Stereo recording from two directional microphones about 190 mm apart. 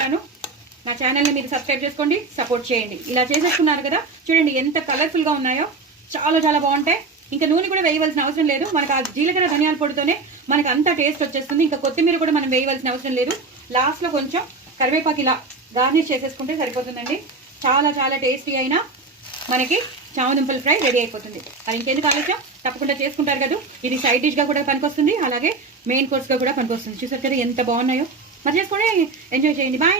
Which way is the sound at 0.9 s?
40° right (ahead or behind).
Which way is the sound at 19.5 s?
40° right (ahead or behind).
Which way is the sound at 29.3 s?
40° right (ahead or behind).